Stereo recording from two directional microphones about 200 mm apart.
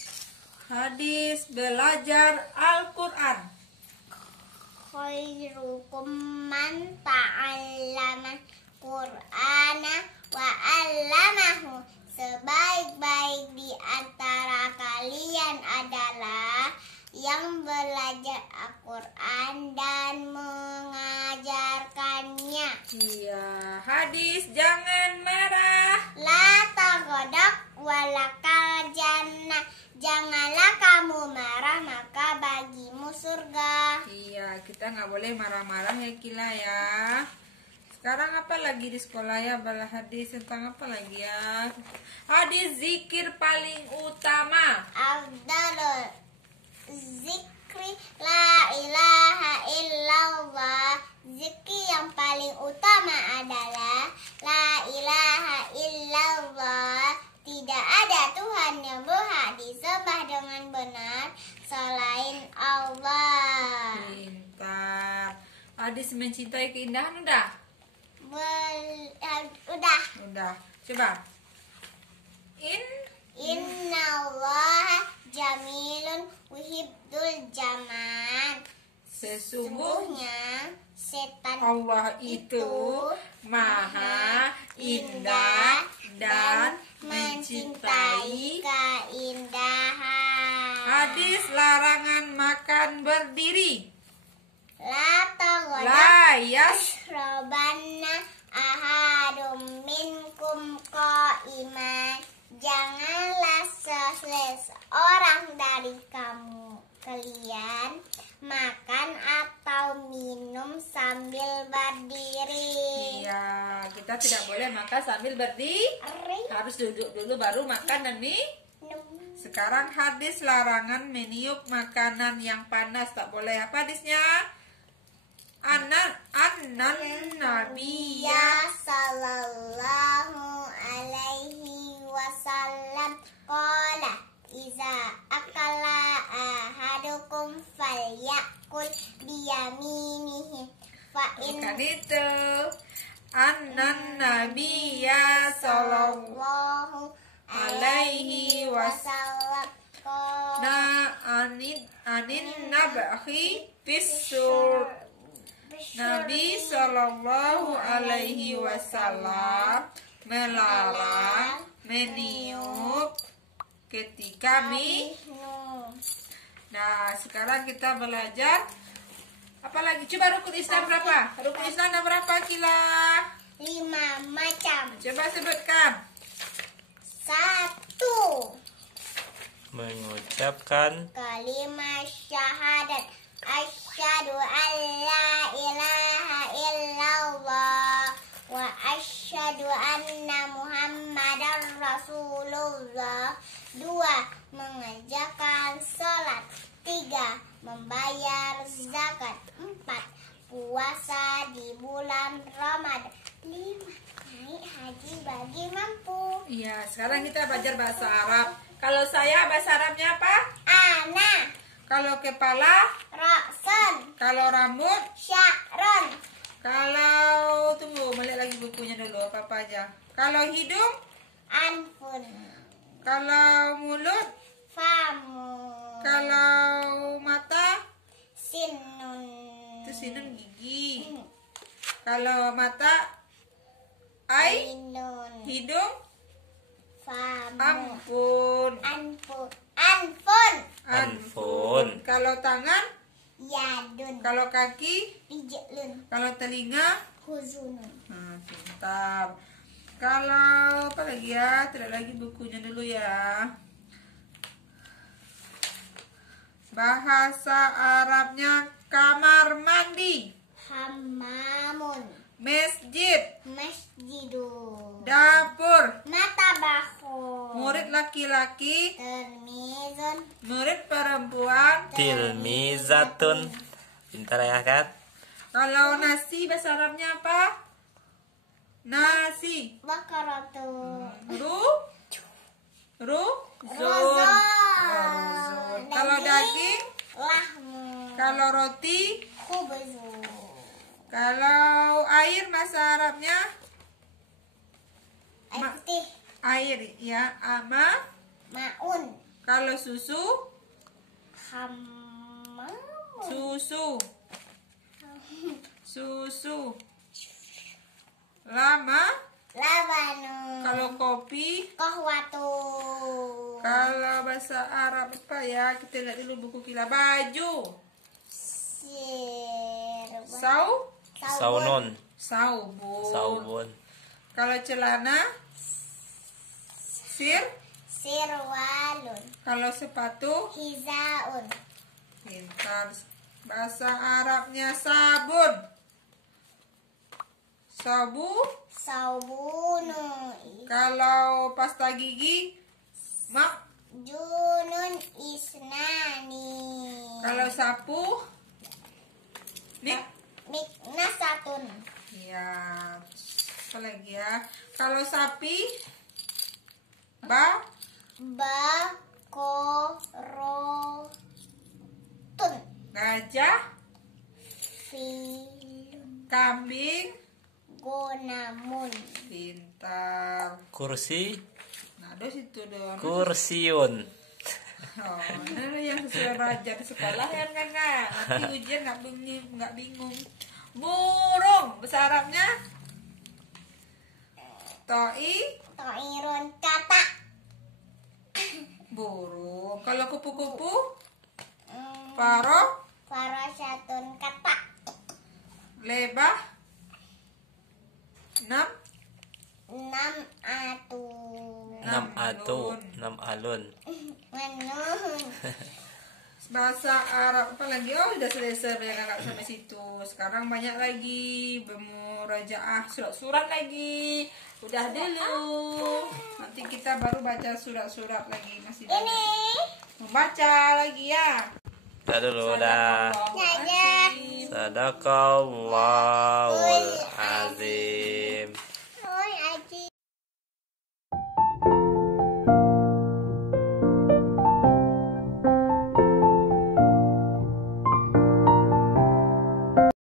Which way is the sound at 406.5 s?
60° left (ahead or behind).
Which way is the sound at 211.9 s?
60° left (ahead or behind).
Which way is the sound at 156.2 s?
60° left (ahead or behind).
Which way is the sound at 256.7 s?
55° left (ahead or behind).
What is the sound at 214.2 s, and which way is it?
Child singing, 60° left (ahead or behind).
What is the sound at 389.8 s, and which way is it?
A woman's voice, 60° left (ahead or behind).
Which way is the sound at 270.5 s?
60° left (ahead or behind).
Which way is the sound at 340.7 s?
55° left (ahead or behind).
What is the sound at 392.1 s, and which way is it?
A woman's voice, 60° left (ahead or behind).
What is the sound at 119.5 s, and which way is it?
A woman's voice, 60° left (ahead or behind).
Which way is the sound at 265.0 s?
60° left (ahead or behind).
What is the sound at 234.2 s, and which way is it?
A woman's voice, 60° left (ahead or behind).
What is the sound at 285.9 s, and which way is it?
Child singing, 55° left (ahead or behind).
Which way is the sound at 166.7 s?
60° left (ahead or behind).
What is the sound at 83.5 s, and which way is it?
A woman's voice, 50° left (ahead or behind).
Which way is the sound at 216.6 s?
60° left (ahead or behind).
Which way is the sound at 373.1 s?
15° right (ahead or behind).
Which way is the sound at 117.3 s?
55° left (ahead or behind).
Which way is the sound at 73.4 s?
Centre (ahead or behind).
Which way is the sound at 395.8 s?
60° left (ahead or behind).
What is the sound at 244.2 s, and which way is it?
Speech, 55° left (ahead or behind).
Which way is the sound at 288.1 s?
60° left (ahead or behind).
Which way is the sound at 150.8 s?
60° left (ahead or behind).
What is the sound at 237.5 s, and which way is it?
Speech, 60° left (ahead or behind).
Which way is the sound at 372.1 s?
60° left (ahead or behind).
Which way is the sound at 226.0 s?
60° left (ahead or behind).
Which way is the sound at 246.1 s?
60° left (ahead or behind).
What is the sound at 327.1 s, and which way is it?
Speech, 60° left (ahead or behind).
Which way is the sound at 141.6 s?
55° left (ahead or behind).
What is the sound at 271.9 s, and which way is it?
Music, 25° right (ahead or behind).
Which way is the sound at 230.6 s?
60° left (ahead or behind).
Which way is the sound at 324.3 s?
60° left (ahead or behind).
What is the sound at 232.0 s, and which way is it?
Speech, 60° left (ahead or behind).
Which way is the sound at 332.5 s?
55° left (ahead or behind).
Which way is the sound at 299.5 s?
60° left (ahead or behind).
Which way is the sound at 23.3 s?
60° left (ahead or behind).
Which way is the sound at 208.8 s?
55° left (ahead or behind).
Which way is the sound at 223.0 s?
60° left (ahead or behind).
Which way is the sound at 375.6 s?
60° left (ahead or behind).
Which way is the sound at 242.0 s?
60° left (ahead or behind).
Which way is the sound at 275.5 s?
60° left (ahead or behind).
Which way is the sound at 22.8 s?
15° left (ahead or behind).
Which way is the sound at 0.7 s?
45° left (ahead or behind).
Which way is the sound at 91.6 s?
55° left (ahead or behind).